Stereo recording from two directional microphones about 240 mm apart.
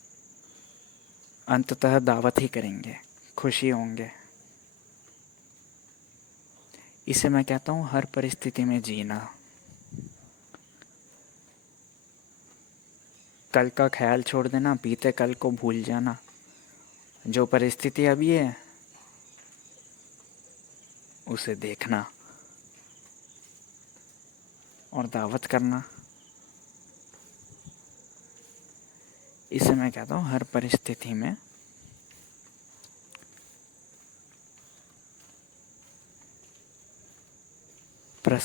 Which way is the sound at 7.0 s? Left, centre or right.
Left.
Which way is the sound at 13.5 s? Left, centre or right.
Left.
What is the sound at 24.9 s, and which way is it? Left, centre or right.
Speech, left.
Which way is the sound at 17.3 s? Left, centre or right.
Left.